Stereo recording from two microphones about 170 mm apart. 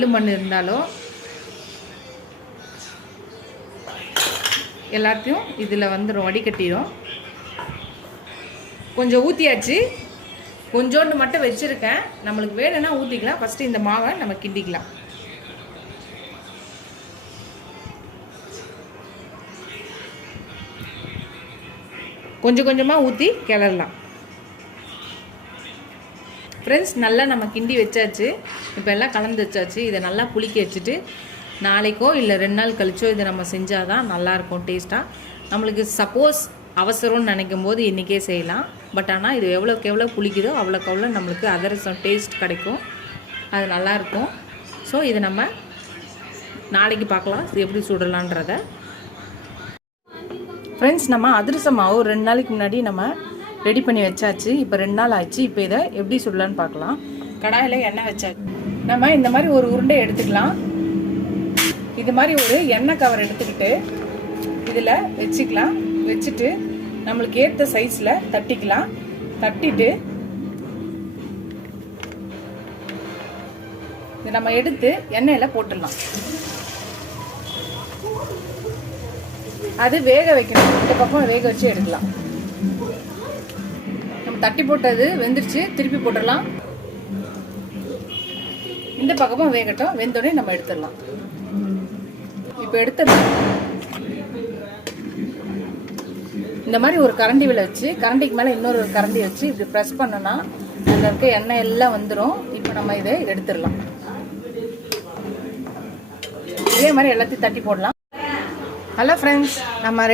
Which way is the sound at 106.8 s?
20° right (ahead or behind).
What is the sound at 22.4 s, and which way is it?
A woman's voice, 45° left (ahead or behind).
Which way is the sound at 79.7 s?
20° right (ahead or behind).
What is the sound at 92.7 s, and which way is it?
A woman's voice, 25° right (ahead or behind).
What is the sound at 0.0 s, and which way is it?
Speech, 55° left (ahead or behind).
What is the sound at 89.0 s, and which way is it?
A woman's voice, 35° right (ahead or behind).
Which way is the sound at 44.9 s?
55° left (ahead or behind).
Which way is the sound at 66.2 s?
40° right (ahead or behind).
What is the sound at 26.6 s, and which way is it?
A woman's voice, 50° left (ahead or behind).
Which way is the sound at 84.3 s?
25° right (ahead or behind).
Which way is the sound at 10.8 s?
55° left (ahead or behind).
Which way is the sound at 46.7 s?
55° left (ahead or behind).